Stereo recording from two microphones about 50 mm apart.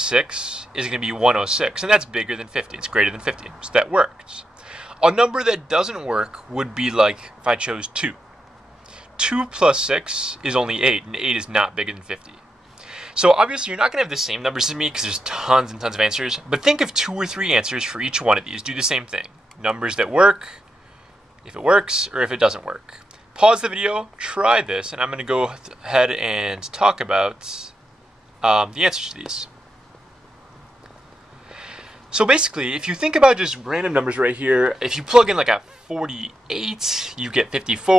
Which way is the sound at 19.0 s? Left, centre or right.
Centre.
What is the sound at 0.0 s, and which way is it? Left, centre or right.
Speech, centre.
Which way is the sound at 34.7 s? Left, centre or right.
Centre.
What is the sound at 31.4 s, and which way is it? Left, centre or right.
Speech, centre.